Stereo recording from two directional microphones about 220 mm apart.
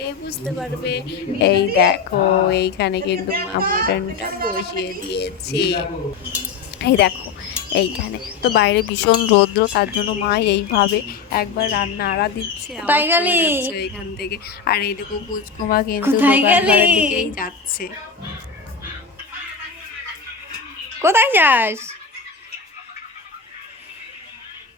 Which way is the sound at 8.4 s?
50° left (ahead or behind).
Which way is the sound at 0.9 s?
50° left (ahead or behind).